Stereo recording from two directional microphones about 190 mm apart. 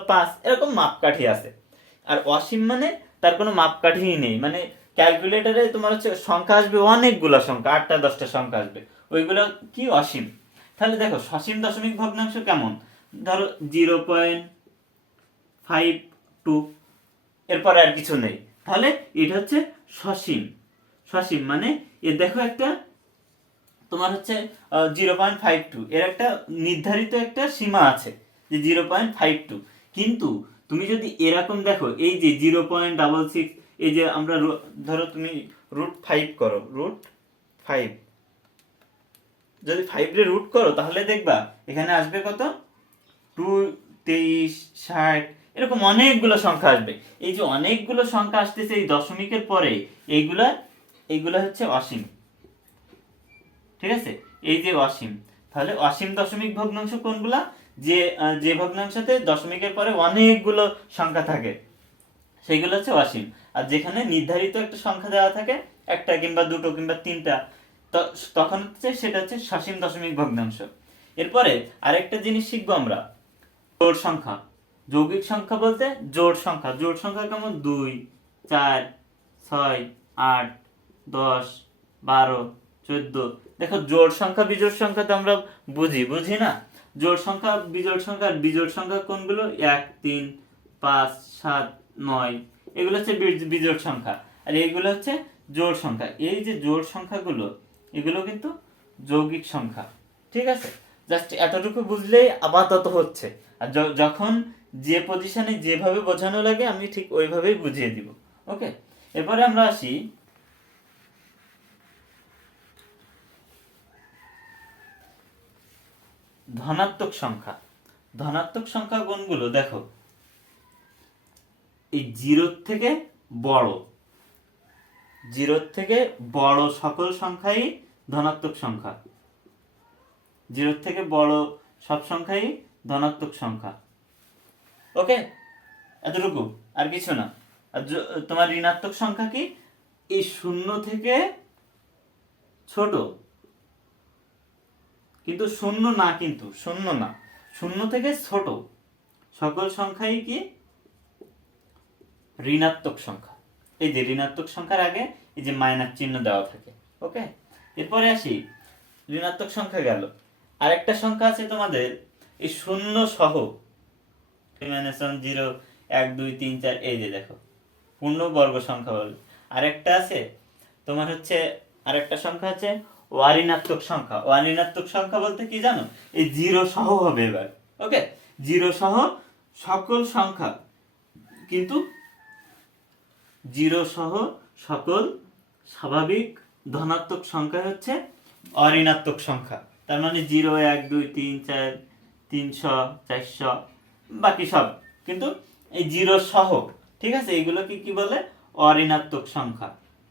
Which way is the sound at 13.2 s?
10° right (ahead or behind).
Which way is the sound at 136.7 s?
25° right (ahead or behind).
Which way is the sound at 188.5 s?
35° right (ahead or behind).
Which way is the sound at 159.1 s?
20° right (ahead or behind).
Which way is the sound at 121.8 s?
15° right (ahead or behind).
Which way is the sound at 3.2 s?
10° right (ahead or behind).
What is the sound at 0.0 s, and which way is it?
Speech, 15° right (ahead or behind).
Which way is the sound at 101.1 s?
25° right (ahead or behind).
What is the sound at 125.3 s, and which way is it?
Speech, 20° right (ahead or behind).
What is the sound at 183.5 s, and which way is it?
Speech, 15° right (ahead or behind).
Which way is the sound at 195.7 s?
30° right (ahead or behind).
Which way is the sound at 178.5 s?
20° right (ahead or behind).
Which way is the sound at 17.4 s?
20° right (ahead or behind).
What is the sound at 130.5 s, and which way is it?
Speech, 20° right (ahead or behind).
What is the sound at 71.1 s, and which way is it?
Speech, 30° right (ahead or behind).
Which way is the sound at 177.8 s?
35° right (ahead or behind).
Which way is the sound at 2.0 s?
30° right (ahead or behind).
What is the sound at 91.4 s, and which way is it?
Speech, 15° right (ahead or behind).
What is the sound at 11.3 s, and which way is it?
Speech, 20° right (ahead or behind).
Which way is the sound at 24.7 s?
25° right (ahead or behind).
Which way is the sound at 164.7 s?
35° right (ahead or behind).